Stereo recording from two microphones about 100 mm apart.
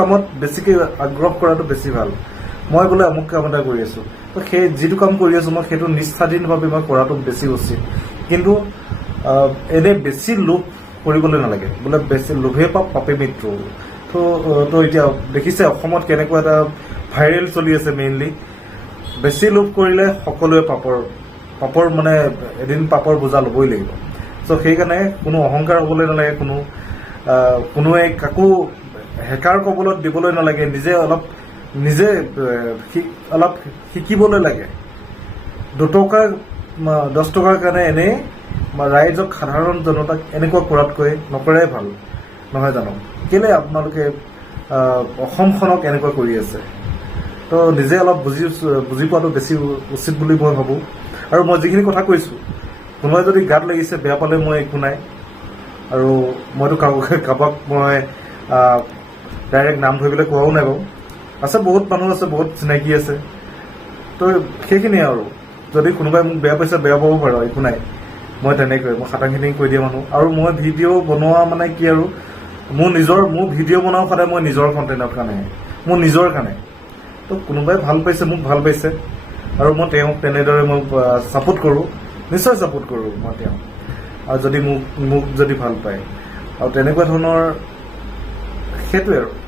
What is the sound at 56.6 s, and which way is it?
A man's voice, 20° right (ahead or behind).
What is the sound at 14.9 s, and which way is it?
Speech, 20° right (ahead or behind).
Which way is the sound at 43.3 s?
20° right (ahead or behind).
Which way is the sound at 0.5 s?
20° right (ahead or behind).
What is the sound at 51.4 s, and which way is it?
A man's voice, 20° right (ahead or behind).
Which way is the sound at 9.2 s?
25° right (ahead or behind).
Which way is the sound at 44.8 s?
20° right (ahead or behind).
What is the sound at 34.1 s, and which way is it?
A man's voice, 20° right (ahead or behind).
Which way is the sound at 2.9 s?
20° right (ahead or behind).